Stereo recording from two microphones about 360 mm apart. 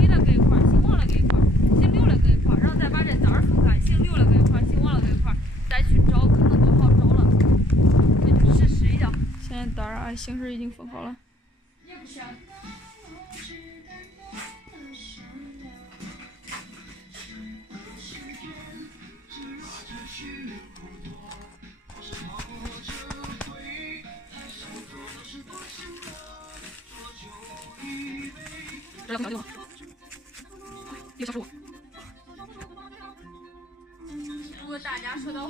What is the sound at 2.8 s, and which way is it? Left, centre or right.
Vehicle, centre.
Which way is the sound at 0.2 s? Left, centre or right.
Left.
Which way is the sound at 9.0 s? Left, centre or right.
Centre.